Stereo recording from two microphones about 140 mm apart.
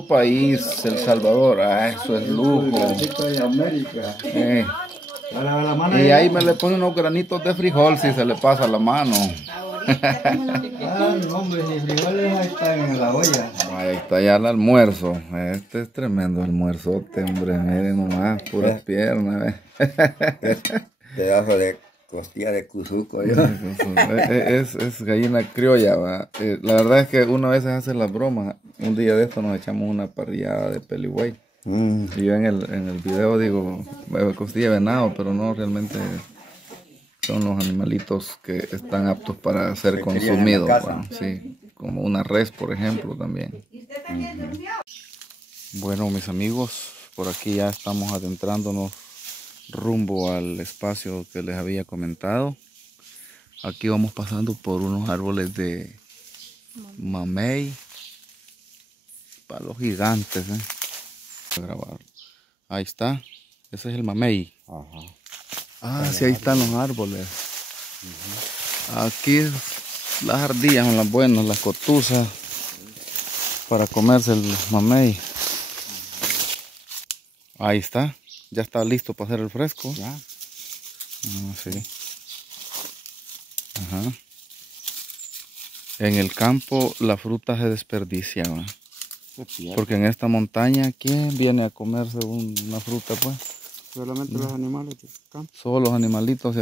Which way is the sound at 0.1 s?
10° left (ahead or behind).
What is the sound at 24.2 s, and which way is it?
Speech, centre (ahead or behind).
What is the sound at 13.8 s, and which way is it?
Speech, centre (ahead or behind).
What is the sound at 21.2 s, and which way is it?
Speech, 60° left (ahead or behind).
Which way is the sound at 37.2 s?
Centre (ahead or behind).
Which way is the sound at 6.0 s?
10° left (ahead or behind).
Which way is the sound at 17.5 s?
5° left (ahead or behind).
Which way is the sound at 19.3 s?
5° left (ahead or behind).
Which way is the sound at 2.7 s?
25° left (ahead or behind).